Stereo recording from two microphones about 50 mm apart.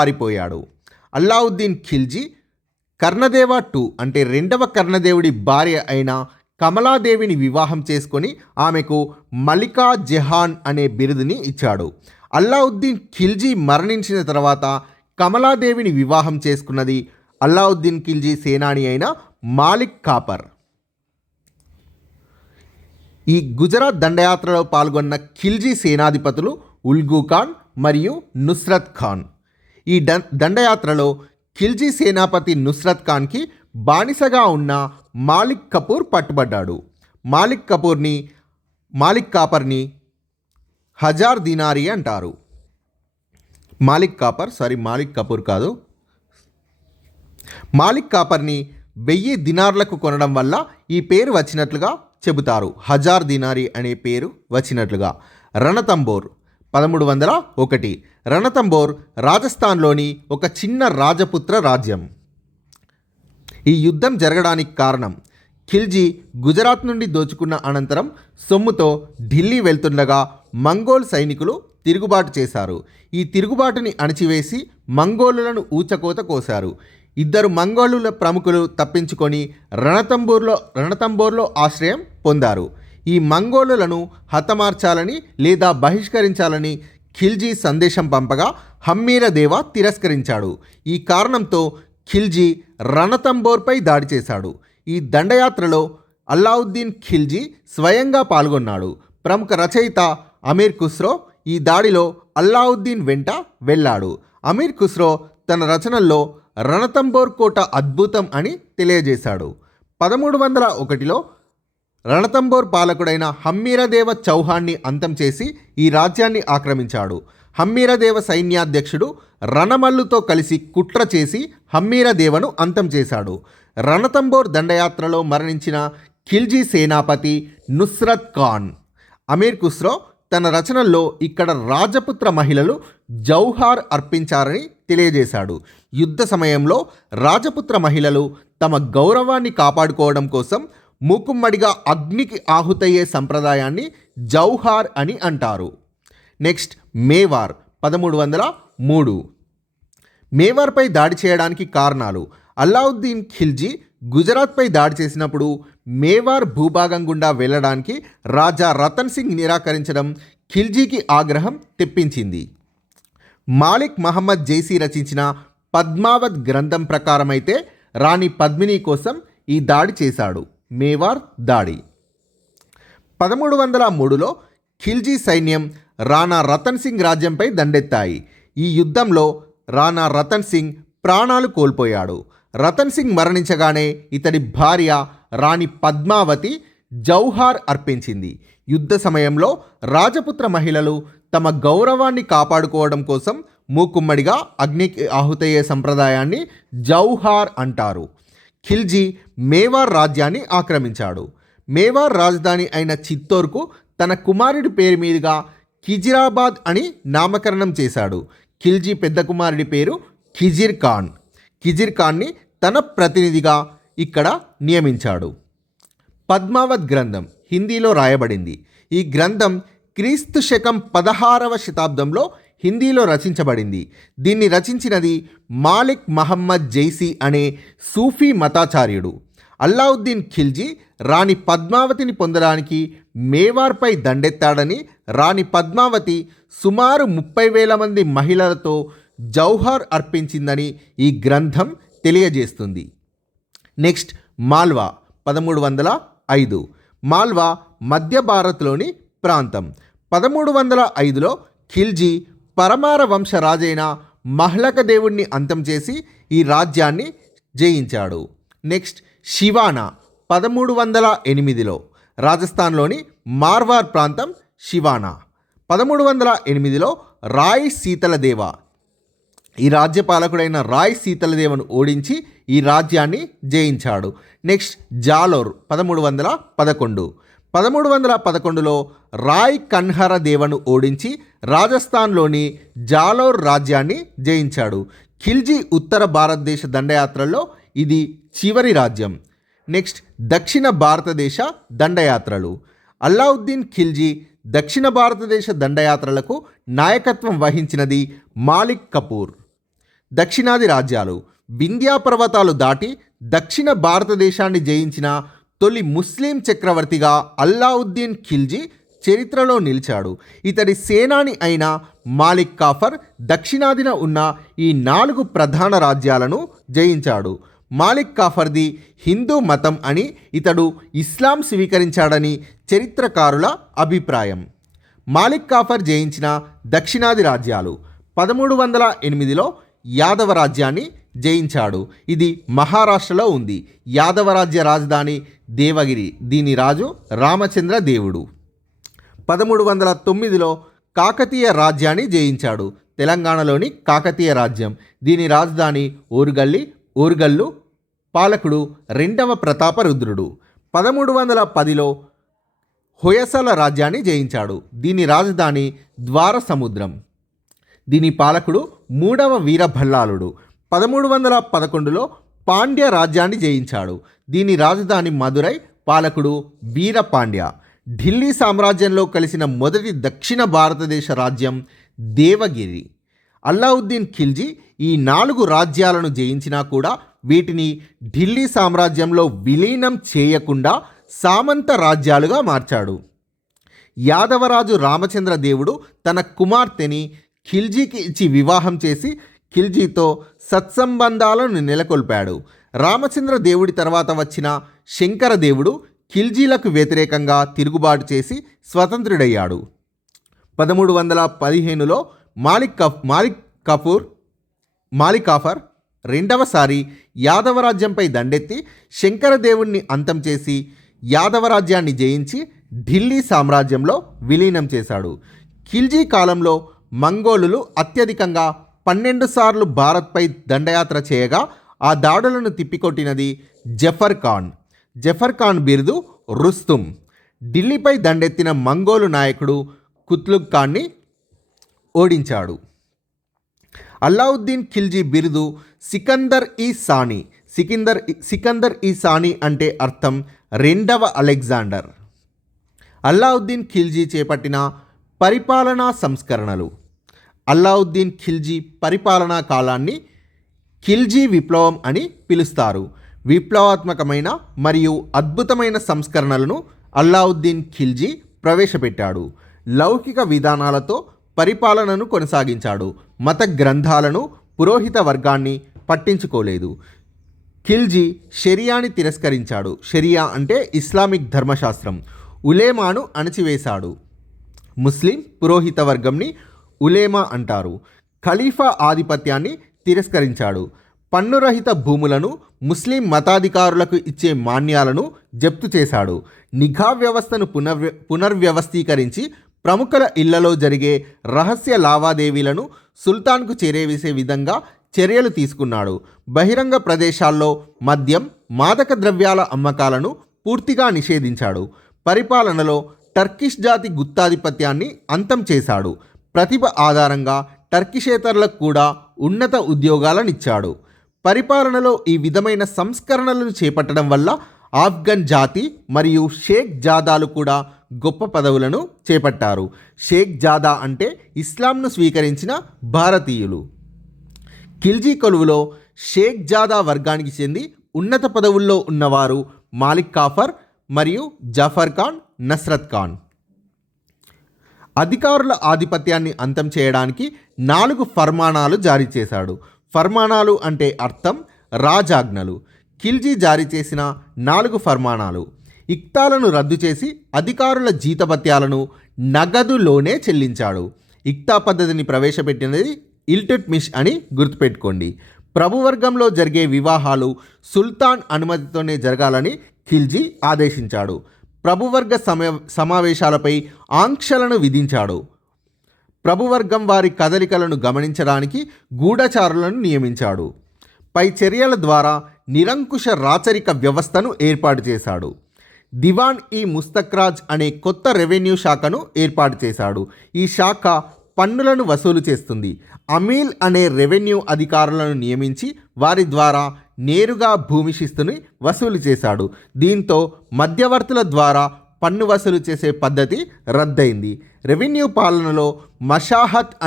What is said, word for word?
పారిపోయాడు. అల్లావుద్దీన్ ఖిల్జీ కర్ణదేవ టూ అంటే రెండవ కర్ణదేవుడి భార్య అయిన కమలాదేవిని వివాహం చేసుకొని ఆమెకు మలికా జహాన్ అనే బిరుదుని ఇచ్చాడు. అల్లావుద్దీన్ ఖిల్జీ మరణించిన తర్వాత కమలాదేవిని వివాహం చేసుకున్నది అల్లావుద్దీన్ ఖిల్జీ సేనాని అయిన మాలిక్ కాపర్. ఈ గుజరాత్ దండయాత్రలో పాల్గొన్న ఖిల్జీ సేనాధిపతులు ఉల్గు ఖాన్ మరియు నుస్రత్ ఖాన్. ఈ దండయాత్రలో ఖిల్జీ సేనాపతి నుస్రత్ ఖాన్కి బానిసగా ఉన్న మాలిక్ కపూర్ పట్టుబడ్డాడు. మాలిక్ కపూర్ని మాలిక్ కాపర్ని హజార్ దినారీ అంటారు. మాలిక్ కాపర్ సారీ మాలిక్ కపూర్ కాదు మాలిక్ కాపర్ని వెయ్యి దినార్లకు కొనడం వల్ల ఈ పేరు వచ్చినట్లుగా చెబుతారు. హజార్ దినారీ అనే పేరు వచ్చినట్లుగా. రణతంబోర్ పదమూడు వందల ఒకటి. రణతంబోర్ రాజస్థాన్లోని ఒక చిన్న రాజపుత్ర రాజ్యం. ఈ యుద్ధం జరగడానికి కారణం ఖిల్జీ గుజరాత్ నుండి దోచుకున్న అనంతరం సొమ్ముతో ఢిల్లీ వెళ్తుండగా మంగోల్ సైనికులు తిరుగుబాటు చేశారు. ఈ తిరుగుబాటుని అణచివేసి మంగోలులను ఊచకోత కోశారు. ఇద్దరు మంగోలుల ప్రముఖులు తప్పించుకొని రణతంబోర్లో రణతంబోర్లో ఆశ్రయం పొందారు. ఈ మంగోలులను హతమార్చాలని లేదా బహిష్కరించాలని ఖిల్జీ సందేశం పంపగా హమ్మీరదేవ తిరస్కరించాడు. ఈ కారణంతో ఖిల్జీ రణతంబోర్పై దాడి చేశాడు. ఈ దండయాత్రలో అల్లావుద్దీన్ ఖిల్జీ స్వయంగా పాల్గొన్నాడు. ప్రముఖ రచయిత అమీర్ ఖుస్రో ఈ దాడిలో అల్లావుద్దీన్ వెంట వెళ్ళాడు. అమీర్ ఖుస్రో తన రచనల్లో రణతంబోర్ కోట అద్భుతం అని తెలియజేశాడు. పదమూడు వందల ఒకటిలో రణతంబోర్ పాలకుడైన హమ్మీరదేవ చౌహాన్ని అంతం చేసి ఈ రాజ్యాన్ని ఆక్రమించాడు. హమ్మీరదేవ సైన్యాధ్యక్షుడు రణమల్లుతో కలిసి కుట్ర చేసి హమ్మీరదేవను అంతం చేశాడు. రణతంబోర్ దండయాత్రలో మరణించిన ఖిల్జీ సేనాపతి నుస్రత్ ఖాన్. అమీర్ ఖుస్రో తన రచనల్లో ఇక్కడ రాజపుత్ర మహిళలు జౌహార్ అర్పించారని తెలియజేశాడు. యుద్ధ సమయంలో రాజపుత్ర మహిళలు తమ గౌరవాన్ని కాపాడుకోవడం కోసం మూకుమ్మడిగా అగ్నికి ఆహుతయ్యే సంప్రదాయాన్ని జౌహార్ అని అంటారు. నెక్స్ట్ మేవార్ పదమూడు వందల మూడు. మేవార్పై దాడి చేయడానికి కారణాలు. అల్లావుద్దీన్ ఖిల్జీ గుజరాత్పై దాడి చేసినప్పుడు మేవార్ భూభాగం గుండా వెళ్ళడానికి రాజా రతన్ సింగ్ నిరాకరించడం ఖిల్జీకి ఆగ్రహం తెప్పించింది. మాలిక్ మహమ్మద్ జైసీ రచించిన పద్మావత్ గ్రంథం ప్రకారమైతే రాణి పద్మిని కోసం ఈ దాడి చేశాడు. మేవార్ దాడి. పదమూడు వందల మూడులో ఖిల్జీ సైన్యం రాణా రతన్ సింగ్ రాజ్యంపై దండెత్తాయి. ఈ యుద్ధంలో రాణా రతన్ సింగ్ ప్రాణాలు కోల్పోయాడు. రతన్ సింగ్ మరణించగానే ఇతడి భార్య రాణి పద్మావతి జౌహార్ అర్పించింది. యుద్ధ సమయంలో రాజపుత్ర మహిళలు తమ గౌరవాన్ని కాపాడుకోవడం కోసం మూకుమ్మడిగా అగ్నికి ఆహుతయ్యే సంప్రదాయాన్ని జౌహార్ అంటారు. ఖిల్జీ మేవార్ రాజ్యాన్ని ఆక్రమించాడు. మేవార్ రాజధాని అయిన చిత్తోర్కు తన కుమారుడి పేరు మీదుగా ఖిజిరాబాద్ అని నామకరణం చేశాడు. ఖిల్జీ పెద్ద కుమారుడి పేరు ఖిజిర్ ఖాన్. ఖిజిర్ ఖాన్ని తన ప్రతినిధిగా ఇక్కడ నియమించాడు. పద్మావత్ గ్రంథం హిందీలో రాయబడింది. ఈ గ్రంథం క్రీస్తు శకం పదహారవ శతాబ్దంలో హిందీలో రచించబడింది. దీన్ని రచించినది మాలిక్ మహమ్మద్ జైసీ అనే సూఫీ మతాచార్యుడు. అల్లావుద్దీన్ ఖిల్జీ రాణి పద్మావతిని పొందడానికి మేవార్పై దండెత్తాడని, రాణి పద్మావతి సుమారు ముప్పై వేల మంది మహిళలతో జౌహార్ అర్పించిందని ఈ గ్రంథం తెలియజేస్తుంది. నెక్స్ట్ మాల్వా పదమూడు వందల ఐదు. మాల్వా మధ్య భారత్లోని ప్రాంతం. పదమూడు వందల ఐదులో ఖిల్జీ పరమార వంశ రాజైన మహ్లక దేవుణ్ణి అంతం చేసి ఈ రాజ్యాన్ని జయించాడు. నెక్స్ట్ శివానా పదమూడు వందల ఎనిమిదిలో. రాజస్థాన్లోని మార్వార్ ప్రాంతం శివానా. పదమూడు వందల ఎనిమిదిలో రాయ్ సీతలదేవ ఈ రాజ్యపాలకుడైన రాయ్ సీతలదేవను ఓడించి ఈ రాజ్యాన్ని జయించాడు. నెక్స్ట్ జాలోర్ పదమూడు వందల పదకొండు. పదమూడు వందల పదకొండులో రాయ్ కన్హర దేవను ఓడించి రాజస్థాన్లోని జాలోర్ రాజ్యాన్ని జయించాడు. ఖిల్జీ ఉత్తర భారతదేశ దండయాత్రల్లో ఇది చివరి రాజ్యం. నెక్స్ట్ దక్షిణ భారతదేశ దండయాత్రలు. అల్లావుద్దీన్ ఖిల్జీ దక్షిణ భారతదేశ దండయాత్రలకు నాయకత్వం వహించినది మాలిక్ కపూర్. దక్షిణాది రాజ్యాలు. వింధ్యా పర్వతాలు దాటి దక్షిణ భారతదేశాన్ని జయించిన తొలి ముస్లిం చక్రవర్తిగా అల్లావుద్దీన్ ఖిల్జీ చరిత్రలో నిలిచాడు. ఇతడి సేనాని అయిన మాలిక్ కాఫర్ దక్షిణాదిన ఉన్న ఈ నాలుగు ప్రధాన రాజ్యాలను జయించాడు. మాలిక్ కాఫర్ది హిందూ మతం అని, ఇతడు ఇస్లాం స్వీకరించాడని చరిత్రకారుల అభిప్రాయం. మాలిక్ కాఫర్ జయించిన దక్షిణాది రాజ్యాలు. పదమూడు వందల ఎనిమిదిలో యాదవ రాజ్యాన్ని జయించాడు. ఇది మహారాష్ట్రలో ఉంది. యాదవ రాజ్య రాజధాని దేవగిరి. దీని రాజు రామచంద్ర దేవుడు. పదమూడు వందల తొమ్మిదిలో కాకతీయ రాజ్యాన్ని జయించాడు. తెలంగాణలోని కాకతీయ రాజ్యం. దీని రాజధాని ఓరుగల్లి ఓరుగల్లు. పాలకుడు రెండవ ప్రతాపరుద్రుడు. పదమూడు వందల పదిలో హొయసల రాజ్యాన్ని జయించాడు. దీని రాజధాని ద్వార సముద్రం. దీని పాలకుడు మూడవ వీరభల్లాలుడు. పదమూడు వందల పదకొండులో పాండ్య రాజ్యాన్ని జయించాడు. దీని రాజధాని మదురై. పాలకుడు వీరపాండ్య. ఢిల్లీ సామ్రాజ్యంలో కలిసిన మొదటి దక్షిణ భారతదేశ రాజ్యం దేవగిరి. అల్లావుద్దీన్ ఖిల్జీ ఈ నాలుగు రాజ్యాలను జయించినా కూడా వీటిని ఢిల్లీ సామ్రాజ్యంలో విలీనం చేయకుండా సామంత రాజ్యాలుగా మార్చాడు. యాదవరాజు రామచంద్ర దేవుడు తన కుమార్తెని ఖిల్జీకి ఇచ్చి వివాహం చేసి ఖిల్జీతో సత్సంబంధాలను నెలకొల్పాడు. రామచంద్ర దేవుడి తర్వాత వచ్చిన శంకర దేవుడు ఖిల్జీలకు వ్యతిరేకంగా తిరుగుబాటు చేసి స్వతంత్రుడయ్యాడు. పదమూడు వందల పదిహేనులో మాలిక్ కఫ్ మాలిక్ కఫూర్ మాలిక్ కాఫర్ రెండవసారి యాదవరాజ్యంపై దండెత్తి శంకరదేవుణ్ణి అంతం చేసి యాదవరాజ్యాన్ని జయించి ఢిల్లీ సామ్రాజ్యంలో విలీనం చేశాడు. ఖిల్జీ కాలంలో మంగోలులు అత్యధికంగా పన్నెండు సార్లు భారత్పై దండయాత్ర చేయగా ఆ దాడులను తిప్పికొట్టినది జఫర్ ఖాన్. జఫర్ ఖాన్ బిరుదు రుస్తుం. ఢిల్లీపై దండెత్తిన మంగోలు నాయకుడు కుత్లుగ్ ఖాన్ని ఓడించాడు. అల్లావుద్దీన్ ఖిల్జీ బిరుదు సికందర్ ఈ సాని. సికిందర్ సికందర్ ఈ సాని అంటే అర్థం రెండవ అలెగ్జాండర్. అల్లావుద్దీన్ ఖిల్జీ చేపట్టిన పరిపాలనా సంస్కరణలు. అల్లావుద్దీన్ ఖిల్జీ పరిపాలనా కాలాన్ని ఖిల్జీ విప్లవం అని పిలుస్తారు. విప్లవాత్మకమైన మరియు అద్భుతమైన సంస్కరణలను అల్లావుద్దీన్ ఖిల్జీ ప్రవేశపెట్టాడు. లౌకిక విధానాలతో పరిపాలనను కొనసాగించాడు. మత గ్రంథాలను, పురోహిత వర్గాన్ని పట్టించుకోలేదు. ఖిల్జీ షరియాని తిరస్కరించాడు. షరియా అంటే ఇస్లామిక్ ధర్మశాస్త్రం. ఉలేమాను అణచివేశాడు. ముస్లిం పురోహిత వర్గంని ఉలేమా అంటారు. ఖలీఫా ఆధిపత్యాన్ని తిరస్కరించాడు. పన్నురహిత భూములను, ముస్లిం మతాధికారులకు ఇచ్చే మాన్యాలను జప్తు చేశాడు. నిఘా వ్యవస్థను పునర్వ్య పునర్వ్యవస్థీకరించి ప్రముఖుల ఇళ్లలో జరిగే రహస్య లావాదేవీలను సుల్తాన్కు చేరవేసే విధంగా చర్యలు తీసుకున్నాడు. బహిరంగ ప్రదేశాల్లో మద్యం, మాదక ద్రవ్యాల అమ్మకాలను పూర్తిగా నిషేధించాడు. పరిపాలనలో టర్కిష్ జాతి గుత్తాధిపత్యాన్ని అంతం చేశాడు. ప్రతిభ ఆధారంగా టర్కిషేతరులకు కూడా ఉన్నత ఉద్యోగాలనిచ్చాడు. పరిపాలనలో ఈ విధమైన సంస్కరణలను చేపట్టడం వల్ల ఆఫ్ఘన్ జాతి మరియు షేక్ జాదాలు కూడా గొప్ప పదవులను చేపట్టారు. షేక్ జాదా అంటే ఇస్లాంను స్వీకరించిన భారతీయులు. ఖిల్జీ కొలువులో షేక్ జాదా వర్గానికి చెంది ఉన్నత పదవుల్లో ఉన్నవారు మాలిక్ కాఫర్ మరియు జఫర్ ఖాన్, నస్రత్ ఖాన్. అధికారుల ఆధిపత్యాన్ని అంతం చేయడానికి నాలుగు ఫర్మానాలు జారీ చేశాడు. ఫర్మానాలు అంటే అర్థం రాజాజ్ఞలు. ఖిల్జీ జారీ చేసిన నాలుగు ఫర్మానాలు: ఇక్తాలను రద్దు చేసి అధికారుల జీతభత్యాలను నగదులోనే చెల్లించాడు. ఇక్తా పద్ధతిని ప్రవేశపెట్టినది ఇల్టుట్మిష్ అని గుర్తుపెట్టుకోండి. ప్రభువర్గంలో జరిగే వివాహాలు సుల్తాన్ అనుమతితోనే జరగాలని ఖిల్జీ ఆదేశించాడు. ప్రభువర్గ సమయ సమావేశాలపై ఆంక్షలను విధించాడు. ప్రభువర్గం వారి కదలికలను గమనించడానికి గూఢచారులను నియమించాడు. పై చర్యల ద్వారా నిరంకుశ రాచరిక వ్యవస్థను ఏర్పాటు చేశాడు. దివాన్ ఈ ముస్తక్రాజ్ అనే కొత్త రెవెన్యూ శాఖను ఏర్పాటు చేశాడు. ఈ శాఖ పన్నులను వసూలు చేస్తుంది. అమీల్ అనే రెవెన్యూ అధికారులను నియమించి వారి ద్వారా నేరుగా భూమి శిస్తుని వసూలు చేశాడు. దీంతో మధ్యవర్తుల ద్వారా పన్ను వసూలు చేసే పద్ధతి రద్దయింది. రెవెన్యూ పాలనలో మషాహత్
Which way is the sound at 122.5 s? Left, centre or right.
Left.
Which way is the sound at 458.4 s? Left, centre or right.
Left.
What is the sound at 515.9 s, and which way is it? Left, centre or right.
A man's voice, left.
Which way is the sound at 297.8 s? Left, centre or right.
Centre.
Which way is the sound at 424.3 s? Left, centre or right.
Left.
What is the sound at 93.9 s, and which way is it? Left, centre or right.
Speech, centre.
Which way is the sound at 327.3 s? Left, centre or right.
Left.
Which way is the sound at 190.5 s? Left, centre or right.
Centre.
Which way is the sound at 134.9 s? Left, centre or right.
Left.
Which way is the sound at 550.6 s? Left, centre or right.
Centre.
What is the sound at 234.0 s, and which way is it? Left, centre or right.
Speech, centre.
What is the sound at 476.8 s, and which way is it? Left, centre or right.
Speech, left.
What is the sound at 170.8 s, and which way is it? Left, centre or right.
A man's voice, right.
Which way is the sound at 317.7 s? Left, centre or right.
Centre.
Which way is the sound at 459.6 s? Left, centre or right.
Left.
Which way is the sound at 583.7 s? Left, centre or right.
Left.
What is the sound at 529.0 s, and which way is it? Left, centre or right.
Speech, left.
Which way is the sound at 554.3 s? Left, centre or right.
Left.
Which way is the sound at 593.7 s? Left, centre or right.
Left.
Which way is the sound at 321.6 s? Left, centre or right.
Centre.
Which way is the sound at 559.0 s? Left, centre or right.
Left.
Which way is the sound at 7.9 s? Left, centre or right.
Centre.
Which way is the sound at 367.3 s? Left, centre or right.
Left.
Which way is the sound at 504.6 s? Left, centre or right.
Left.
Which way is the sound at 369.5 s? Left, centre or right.
Centre.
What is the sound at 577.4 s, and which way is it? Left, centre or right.
A man's voice, centre.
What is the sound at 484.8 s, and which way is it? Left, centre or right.
A man's voice, left.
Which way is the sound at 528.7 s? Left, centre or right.
Centre.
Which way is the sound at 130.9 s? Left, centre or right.
Centre.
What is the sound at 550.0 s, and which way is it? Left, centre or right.
Speech, centre.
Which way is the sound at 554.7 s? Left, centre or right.
Left.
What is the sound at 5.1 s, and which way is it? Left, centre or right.
Speech, right.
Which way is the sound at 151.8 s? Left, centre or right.
Left.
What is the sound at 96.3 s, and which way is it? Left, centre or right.
A man's voice, centre.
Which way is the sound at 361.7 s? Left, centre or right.
Left.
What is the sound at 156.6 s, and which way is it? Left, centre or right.
Speech, right.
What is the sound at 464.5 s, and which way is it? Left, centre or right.
A man's voice, left.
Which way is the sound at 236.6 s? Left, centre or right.
Centre.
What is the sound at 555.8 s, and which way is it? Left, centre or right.
Speech, left.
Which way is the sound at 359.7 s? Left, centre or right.
Left.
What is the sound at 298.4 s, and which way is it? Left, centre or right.
A man's voice, left.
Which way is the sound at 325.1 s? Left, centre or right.
Centre.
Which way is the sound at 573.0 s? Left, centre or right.
Centre.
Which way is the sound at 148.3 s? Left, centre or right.
Centre.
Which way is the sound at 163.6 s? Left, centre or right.
Left.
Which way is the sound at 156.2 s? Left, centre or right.
Right.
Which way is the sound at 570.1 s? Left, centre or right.
Left.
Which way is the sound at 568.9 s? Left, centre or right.
Centre.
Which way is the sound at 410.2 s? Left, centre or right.
Centre.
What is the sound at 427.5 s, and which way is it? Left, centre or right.
Speech, left.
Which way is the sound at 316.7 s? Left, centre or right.
Left.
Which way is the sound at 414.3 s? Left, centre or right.
Left.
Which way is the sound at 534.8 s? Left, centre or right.
Left.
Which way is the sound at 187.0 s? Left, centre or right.
Right.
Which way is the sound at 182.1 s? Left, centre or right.
Centre.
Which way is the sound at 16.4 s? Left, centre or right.
Centre.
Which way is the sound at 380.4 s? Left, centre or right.
Centre.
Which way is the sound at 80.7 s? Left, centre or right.
Centre.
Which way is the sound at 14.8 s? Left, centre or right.
Right.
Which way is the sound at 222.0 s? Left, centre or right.
Centre.